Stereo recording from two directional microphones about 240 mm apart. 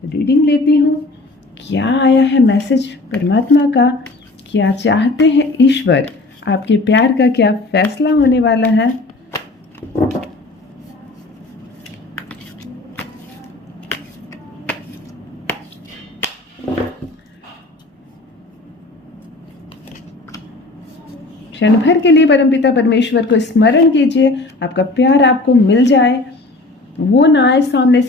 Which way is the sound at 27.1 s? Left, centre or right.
Left.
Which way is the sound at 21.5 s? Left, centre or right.
Left.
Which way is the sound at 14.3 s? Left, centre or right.
Centre.